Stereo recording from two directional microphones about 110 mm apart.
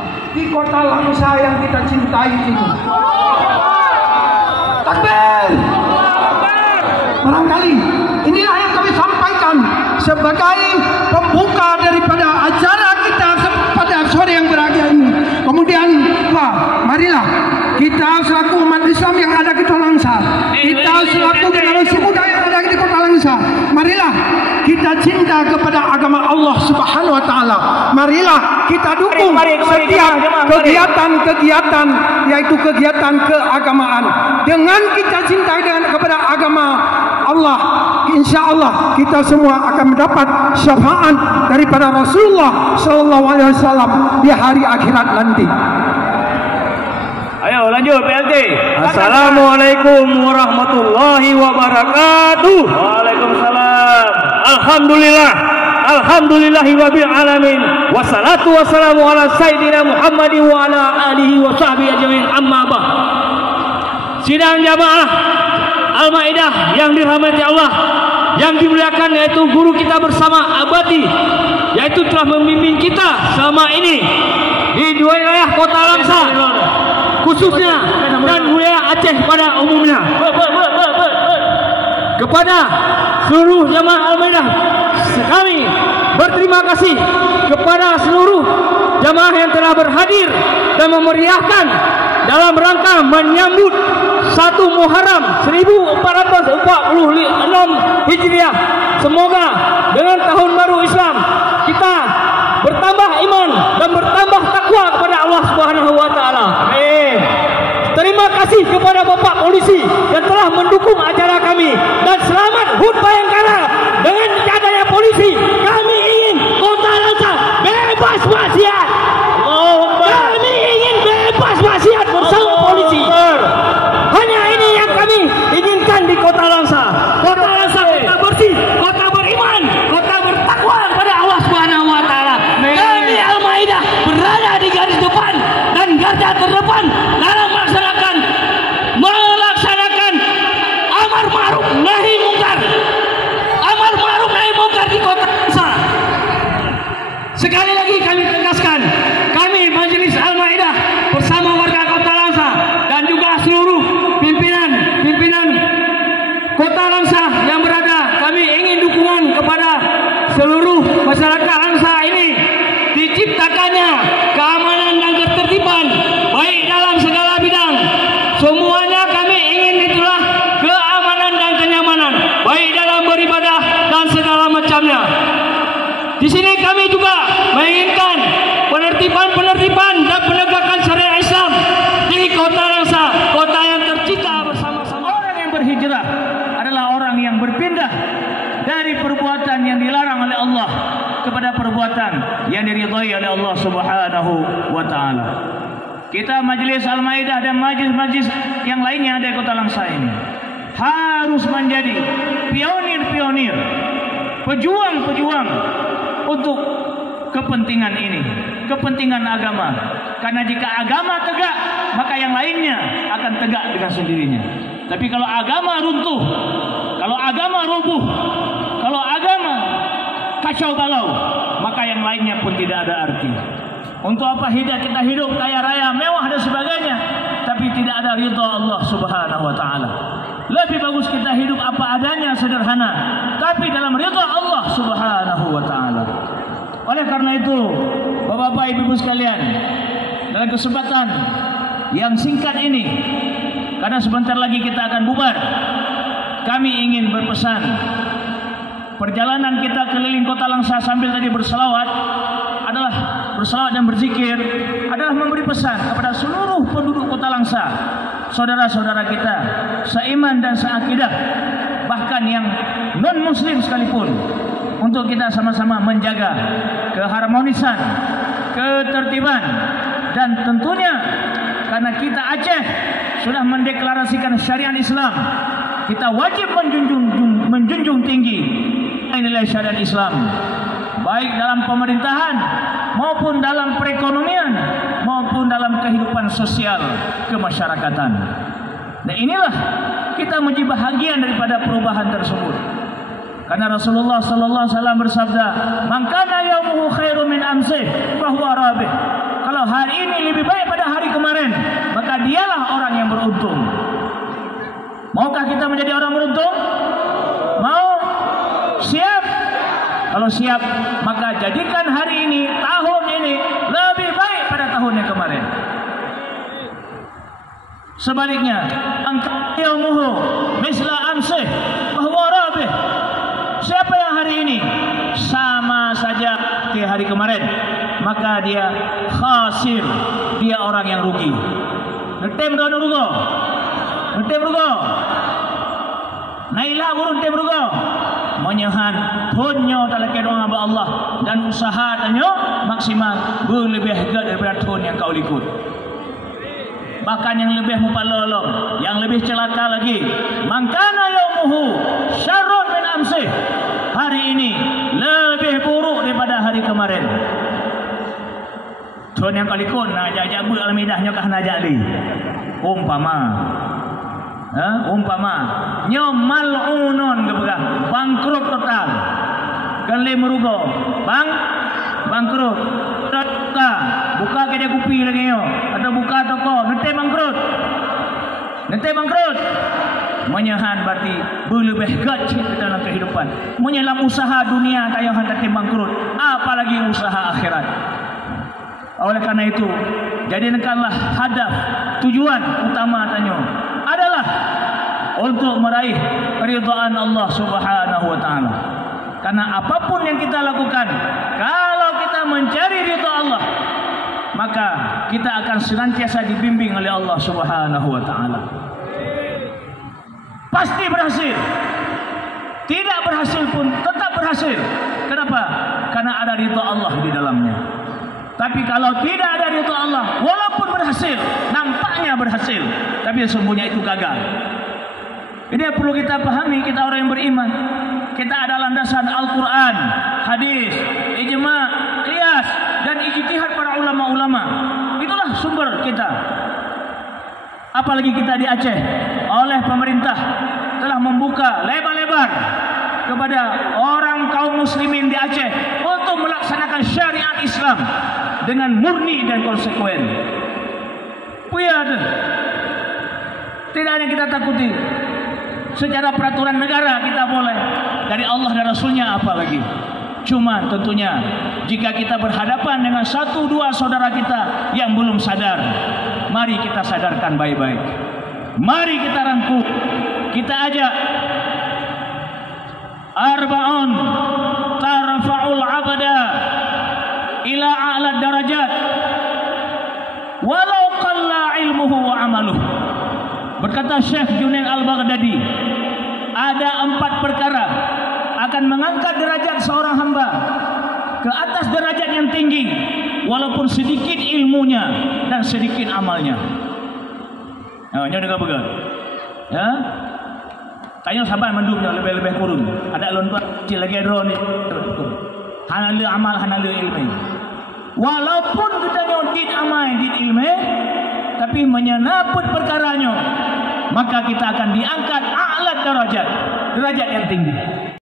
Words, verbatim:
Di kota Langsa yang kita cintai ini. Takbir! Barangkali inilah yang kami sampaikan sebagai pembuka daripada acara kita pada sore yang berbahagia ini. Kemudian, wah, marilah kita selaku umat Islam yang ada di kota Langsa, kita selaku generasi muda yang ada di kota Langsa, marilah kita cinta kepada agama Allah Subhanahu wa taala. Marilah kita dukung setiap kegiatan-kegiatan, yaitu kegiatan keagamaan. Dengan kita cinta dengan kepada agama Allah, insya Allah kita semua akan mendapat syafaat daripada Rasulullah Sallallahu Alaihi Wasallam di hari akhirat nanti. Ayo lanjut P L T. Assalamualaikum warahmatullahi wabarakatuh. Waalaikumsalam. Alhamdulillah. Alhamdulillahi wabil alamin. Wassalatu wassalamu ala sayyidina Muhammadin wa ala alihi wa sahbihi ajmain. Amma ba'd. Sidang jamaah Al-Maidah yang dirahmati Allah, yang dimuliakan, yaitu guru kita bersama abadi, yaitu telah membimbing kita selama ini di dua wilayah kota Langsa khususnya dan wilayah Aceh pada umumnya. Kepada seluruh jamaah Al-Maidah, kami berterima kasih kepada seluruh jamaah yang telah berhadir dan memeriahkan dalam rangka menyambut satu Muharram seribu empat ratus empat puluh enam Hijriah. Semoga dengan tahun baru Islam kita bertambah iman dan bertambah takwa kepada Allah Subhanahu wa taala. Amin. Terima kasih kepada Bapak Polisi yang telah mendukung acara kami, dan selamat H U T Bayangkara. Dengan adanya polisi, kami ingin kota Langsa bebas maksiat. Kami ingin bebas maksiat bersama polisi. Hanya ini yang kami inginkan di kota Langsa. Kota Langsa kota bersih, kota beriman, kota bertakwa kepada Allah Subhanahu wa taala. Kami Al-Maidah berada di garis depan dan garda terdepan dalam melaksanakan melaksanakan amar ma'ruf nahi mungkar. Amar ma'ruf nahi mungkar di kota Langsa. Sekali lagi kami tegaskan, kami Majelis Al-Maidah bersama warga kota Langsa dan juga seluruh pimpinan pimpinan kota Langsa yang berada, kami ingin dukungan kepada seluruh masyarakat Langsa ini diciptakannya keamanan dan ketertiban baik dalam segala bidang. Semuanya kami ingin itulah keamanan dan kenyamanan baik dalam beribadah dan segala macamnya. Di sini kami juga menginginkan penertiban-penertiban dan penegakan syariat Islam di kota Langsa, kota yang tercipta bersama-sama. Orang yang berhijrah adalah orang yang berpindah dari perbuatan yang dilarang oleh Allah kepada perbuatan yang diridhai oleh Allah Subhanahu wa taala. Kita Majelis Al-Maidah dan majelis-majelis yang lainnya ada di kota Langsa ini harus menjadi pionir-pionir, pejuang-pejuang untuk kepentingan ini, kepentingan agama. Karena jika agama tegak, maka yang lainnya akan tegak dengan sendirinya. Tapi kalau agama runtuh, kalau agama rubuh, kalau agama kacau balau, maka yang lainnya pun tidak ada arti. Untuk apa hidup kita hidup kaya raya, mewah dan sebagainya, tapi tidak ada ridha Allah Subhanahu wa taala. Lebih bagus kita hidup apa adanya, sederhana, tapi dalam ridha Allah Subhanahu wa taala. Oleh karena itu, Bapak-bapak, Ibu-ibu sekalian, dalam kesempatan yang singkat ini, karena sebentar lagi kita akan bubar, kami ingin berpesan, perjalanan kita keliling kota Langsa sambil tadi berselawat adalah berselawat dan berzikir, adalah memberi pesan kepada seluruh penduduk kota Langsa, saudara-saudara kita seiman dan seakidah, bahkan yang non muslim sekalipun, untuk kita sama-sama menjaga keharmonisan, ketertiban, dan tentunya karena kita Aceh sudah mendeklarasikan syariat Islam kita wajib menjunjung menjunjung tinggi nilai syariat Islam, baik dalam pemerintahan maupun dalam perekonomian maupun dalam kehidupan sosial kemasyarakatan. Dan inilah kita menjadi bahagian daripada perubahan tersebut. Karena Rasulullah sallallahu alaihi wasallam bersabda, "Man kana yaumuhu khairum min amsih fa huwa rabih." Kalau hari ini lebih baik pada hari kemarin, maka dialah orang yang beruntung. Maukah kita menjadi orang beruntung? Mau? Siap? Kalau siap, maka jadikan hari ini, tahun ini lebih baik pada tahun yang kemarin. Sebaliknya, angka yaumuhu misla amsih fa huwa rabih. Siapa yang hari ini sama saja di hari kemarin, maka dia khasir, dia orang yang rugi. Netem dono rugo, netem rugo, nailah burun netem rugo, menyahan punyo talakai doa aba Allah dan usaha tanyo maksimal berlebih daripada tahun yang kau likut. Bahkan yang lebih mupalolong, yang lebih celaka lagi, mangkana yaumuhu syarrun min amsih. Hari ini lebih buruk daripada hari kemarin. Tahun yang kau likut nak jajak bul almidahnya kah najak li. Umpama. Ha, umpama nyo mal'unun kepegah, bangkrut total. Kan le merugo. Bang bangkrut. Buka, buka kedai kopi lagi yo, atau buka toko, nanti bangkrut, nanti bangkrut. Menyahan berarti berlebih gacit dalam kehidupan. Menyelam usaha dunia tayahan nanti bangkrut, apalagi usaha akhirat. Oleh karena itu, jadikanlah hadaf, tujuan utama tanyo adalah untuk meraih keridhaan Allah Subhanahu wa taala. Karena apapun yang kita lakukan, kalau kita mencari ridha Allah, maka kita akan senantiasa dibimbing oleh Allah Subhanahu wa taala. Pasti berhasil. Tidak berhasil pun tetap berhasil. Kenapa? Karena ada ridha Allah di dalamnya. Tapi kalau tidak ada ridha Allah, walaupun berhasil, nampaknya berhasil, tapi sesungguhnya itu gagal. Ini yang perlu kita pahami, kita orang yang beriman. Kita ada landasan Al-Quran, hadis, ijma', qiyas, dan ijtihad para ulama-ulama. Itulah sumber kita. Apalagi kita di Aceh, oleh pemerintah telah membuka lebar-lebar kepada orang kaum muslimin di Aceh untuk melaksanakan syariat Islam dengan murni dan konsekuen. Puya ada. Tidak ada yang kita takuti. Secara peraturan negara kita boleh, dari Allah dan Rasulnya apa lagi. Cuma tentunya jika kita berhadapan dengan satu dua saudara kita yang belum sadar, mari kita sadarkan baik-baik. Mari kita rangkul, kita ajak. Arba'un tarfa'ul abada ila a'la darajat walau qalla ilmuhu wa amaluh. Berkata Syekh Junaid Al-Baghdadi, ada empat perkara akan mengangkat derajat seorang hamba ke atas derajat yang tinggi walaupun sedikit ilmunya dan sedikit amalnya. Oh, ini juga betul. Ya. Tanya sahabat menduknya lebih-lebih kurun. Ada lontar kecil lagi drone ni. Hana le amal, hana le ilmu. Walaupun kita nyodit amal, dit ilmu, tapi menyenaput perkaranya, maka kita akan diangkat a'la darajat, derajat yang tinggi.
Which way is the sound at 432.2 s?
15° left (ahead or behind).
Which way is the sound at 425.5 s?
5° left (ahead or behind).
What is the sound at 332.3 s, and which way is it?
A man's voice, 15° left (ahead or behind).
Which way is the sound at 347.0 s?
15° left (ahead or behind).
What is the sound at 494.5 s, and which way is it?
A man's voice, 10° left (ahead or behind).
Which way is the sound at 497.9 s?
15° left (ahead or behind).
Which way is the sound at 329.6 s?
15° left (ahead or behind).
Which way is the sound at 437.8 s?
10° left (ahead or behind).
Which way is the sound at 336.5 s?
20° left (ahead or behind).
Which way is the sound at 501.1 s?
15° left (ahead or behind).